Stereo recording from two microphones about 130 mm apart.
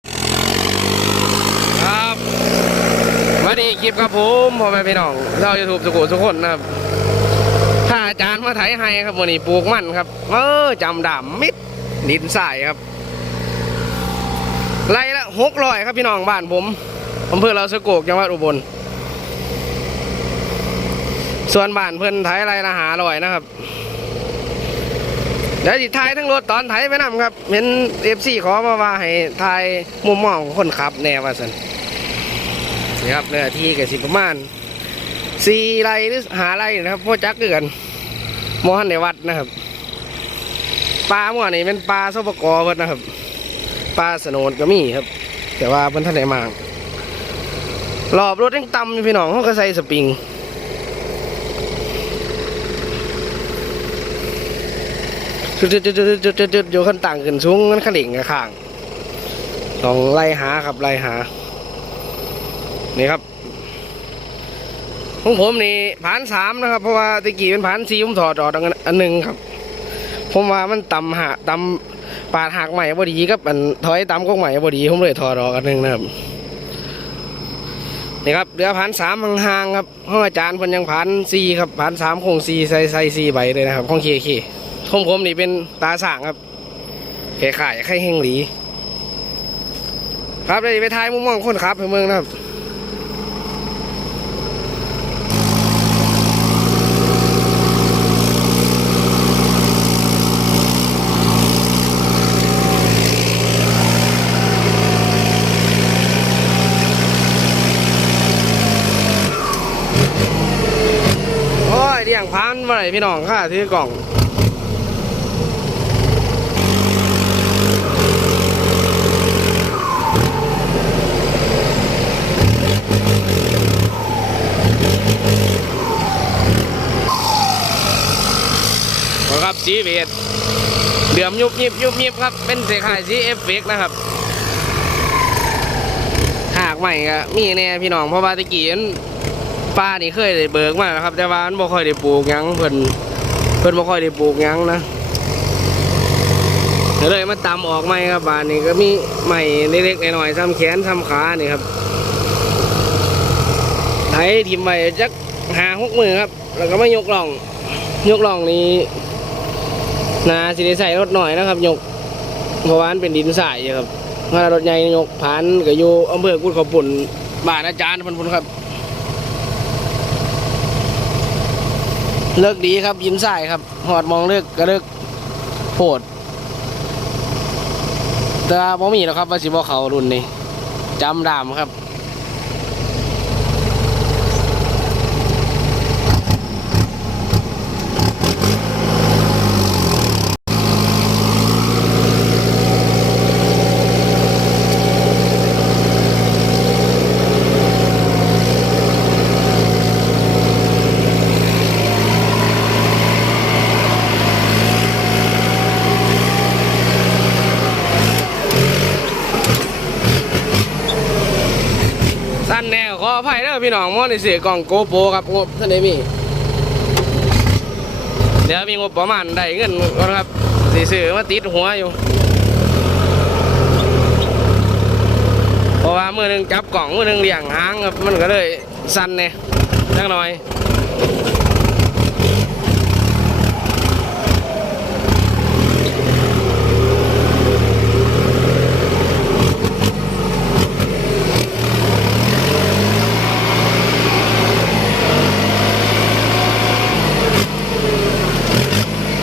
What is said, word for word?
ครับวันนี้คลิปครับผมพ่อแม่พี่น้องเรายูทูบสุโขสุขนนะครับถ้าอาจารย์มาไถให้ครับวันนี้ปลูกมันครับเออจำดำมิดดินทรายครับไร่ละหกร้อยครับพี่น้องบ้านผมอำเภอเราสะโกกจังหวัดอุบลส่วนบ้านเพื่อนไถไร่ละหาร้อยนะครับเดี๋ยวจิถ่ายทั้งรถตอนไถไปนำครับเห็นเอฟซีขอมาว่าให้ถ่ายมุมมองของคนขับแนวว่าสันนี่ครับเนื้อที่กับสิประมาณสี่ไร่หรือหาไร่นะครับพ่อจักเดือนมอหันในวัดนะครับปลาหม้อนี่เป็นปลาสปกอเพิ่นนะครับปลาสโนดก็มีครับแต่ว่าเพิ่นท่านไหนมากรอบรถยังต่ำพี่น้องเขาก็ใส่สปริงจุดจุดจุดจุดจุดจุดอยู่ขั้นต่างขึ้นสูงนั่นขั้นเด่งกับข้างต้องไล่หาครับไล่หานี่ครับของผมนี่ผ่านสามนะครับเพราะว่าตะกี้เป็นผ่านสี่ผมถอดออกอันหนึ่งครับผมว่ามันต่ำหาต่ำปาดหักใหม่พอดีครับอันถอยต่ำก็ใหม่พอดีผมเลยถอดออกอันหนึ่งนะครับนี่ครับเรือผ่านสามห่างๆครับห้องอาจารย์คนยังผ่านสี่ครับผ่านสามคงสี่ใส่ใส่สี่ใบเลยนะครับห้องเคเคของผมนี่เป็นตาส่างครับแข่ไข่ไข่แห้งหลีครับเดี๋ยวไปท้ายมุมมองคนขับในเมืองนะครับโอ้ยเดี่ยงพันมาเลยพี่น้องค่ะถือกล่องครับสีเวทเดือมยุบยิบยุบยิบครับเป็นเสกหายสีเอฟเฟกนะครับหากใหม่ก็มีแน่พี่น้องเพราะว่าตะกี้ป้านี่เคยได้เบิกมาแล้วครับแต่ว่ามันบ่ค่อยได้ปลูกยังเพิ่นเพิ่นบ่ค่อยได้ปลูกยังนะเลยมาตำออกใหม่ครับบ้านนี้ก็มีใหม่เล็กๆหน่อยๆซ้ำแขนซ้ำขานี่ครับไถทิมใบจักหาหกมือครับแล้วก็มายกล่องยกล่องนี้นาสิได้ใส่รถหน่อยนะครับยกเพราะว่าเป็นดินทรายครับเมื่อรถใหญ่ยกผ่านก็อยู่อำเภอกุดเขาปุ่นบ้านอาจารย์พันพุนครับเลิกดีครับดินทรายครับหอดมองเลิกก็เลิกโผดแต่บ่มีแล้วครับว่าสิบ่เขารุ่นนี้จำดำครับแนวขออภัยเด้อพี่น้องมอในเสียกล่องโกโปครับงบท่านได้มีเดี๋ยวมีงบประมาณได้เงินก่อนครับสีซื้อมาติดหัวอยู่เพราะว่ามือหนึ่งจับกล่องมือหนึ่งเลี้ยงหางครับมันก็เลยสั้นเนี่ยจังหน่อย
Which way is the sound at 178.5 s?
45° left (ahead or behind).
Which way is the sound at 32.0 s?
90° right.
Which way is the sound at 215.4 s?
35° left (ahead or behind).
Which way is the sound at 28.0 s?
20° right (ahead or behind).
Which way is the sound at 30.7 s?
20° right (ahead or behind).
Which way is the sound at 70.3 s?
5° right (ahead or behind).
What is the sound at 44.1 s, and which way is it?
Speech, 5° left (ahead or behind).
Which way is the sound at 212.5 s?
5° right (ahead or behind).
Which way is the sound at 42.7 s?
5° right (ahead or behind).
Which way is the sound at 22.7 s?
10° right (ahead or behind).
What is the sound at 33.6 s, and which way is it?
Speech, 20° right (ahead or behind).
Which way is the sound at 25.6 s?
10° right (ahead or behind).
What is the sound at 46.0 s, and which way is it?
Speech, 20° right (ahead or behind).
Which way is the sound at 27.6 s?
5° right (ahead or behind).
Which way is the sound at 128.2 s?
20° right (ahead or behind).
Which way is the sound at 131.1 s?
5° left (ahead or behind).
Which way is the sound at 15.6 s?
20° right (ahead or behind).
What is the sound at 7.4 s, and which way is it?
Vehicle, 70° right (ahead or behind).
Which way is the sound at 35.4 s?
25° right (ahead or behind).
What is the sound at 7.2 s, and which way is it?
Vehicle, 50° right (ahead or behind).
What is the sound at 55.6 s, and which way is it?
Speech, 10° right (ahead or behind).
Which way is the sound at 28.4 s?
5° right (ahead or behind).